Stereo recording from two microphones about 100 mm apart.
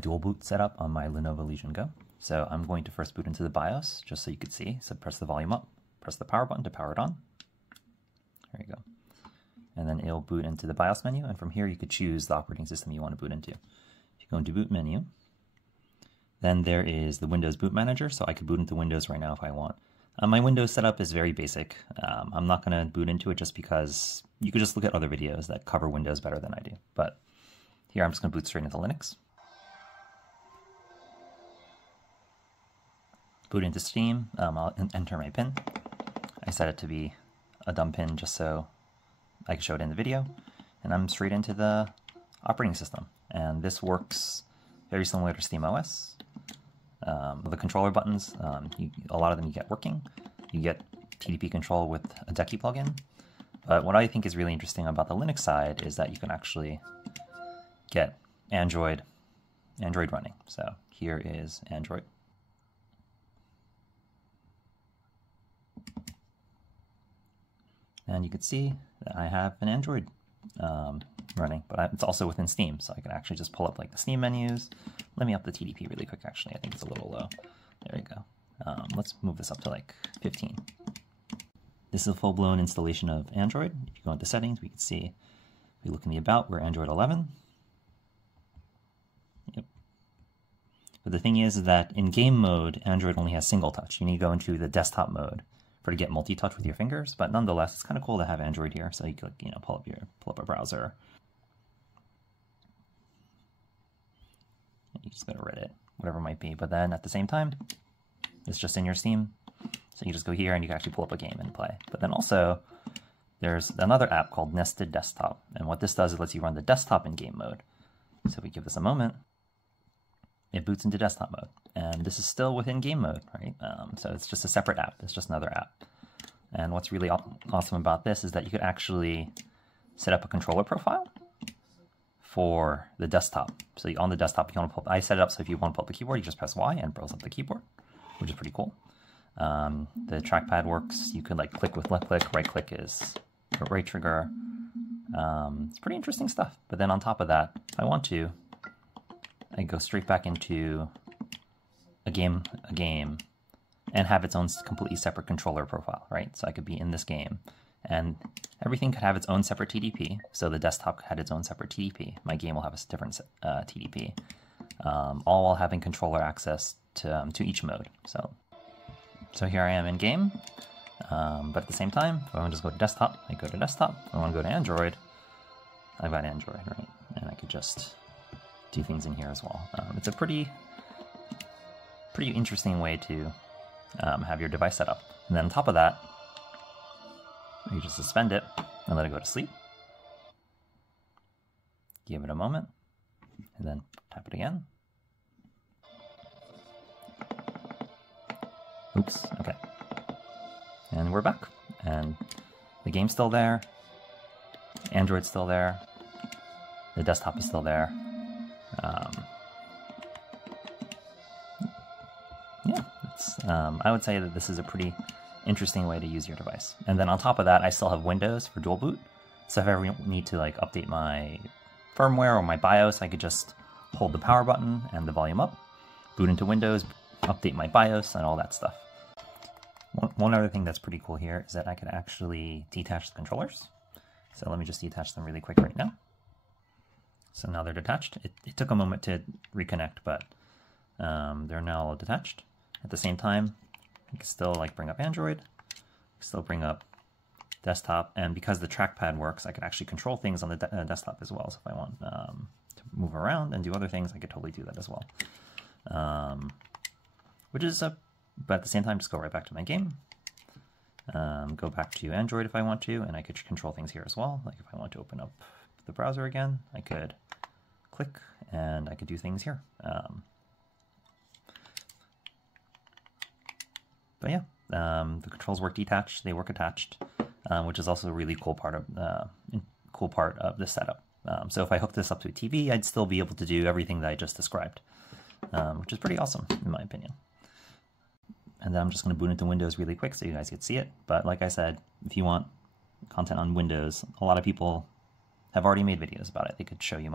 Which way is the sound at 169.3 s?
10° right (ahead or behind).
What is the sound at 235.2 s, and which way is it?
Speech, 20° right (ahead or behind).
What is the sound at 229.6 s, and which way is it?
Music, 45° right (ahead or behind).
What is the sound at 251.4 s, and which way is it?
Speech, 20° right (ahead or behind).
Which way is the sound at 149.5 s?
15° right (ahead or behind).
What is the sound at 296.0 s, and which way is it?
Speech, 10° right (ahead or behind).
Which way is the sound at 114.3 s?
20° right (ahead or behind).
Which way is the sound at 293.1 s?
70° right (ahead or behind).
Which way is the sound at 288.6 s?
40° right (ahead or behind).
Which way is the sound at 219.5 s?
25° right (ahead or behind).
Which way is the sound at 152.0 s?
10° right (ahead or behind).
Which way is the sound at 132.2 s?
10° right (ahead or behind).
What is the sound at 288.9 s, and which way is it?
Speech, 55° right (ahead or behind).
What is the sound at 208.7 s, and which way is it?
Music, 5° right (ahead or behind).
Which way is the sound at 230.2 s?
30° right (ahead or behind).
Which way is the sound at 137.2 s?
15° right (ahead or behind).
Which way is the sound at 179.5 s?
Centre (ahead or behind).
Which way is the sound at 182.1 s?
10° right (ahead or behind).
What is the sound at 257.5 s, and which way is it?
Speech, 15° right (ahead or behind).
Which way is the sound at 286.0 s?
10° right (ahead or behind).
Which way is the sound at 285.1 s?
20° right (ahead or behind).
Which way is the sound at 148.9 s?
65° right (ahead or behind).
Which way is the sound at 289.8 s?
20° right (ahead or behind).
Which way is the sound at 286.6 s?
5° right (ahead or behind).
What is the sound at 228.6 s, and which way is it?
Music, 10° right (ahead or behind).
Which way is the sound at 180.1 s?
10° right (ahead or behind).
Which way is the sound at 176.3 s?
45° right (ahead or behind).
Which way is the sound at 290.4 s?
30° right (ahead or behind).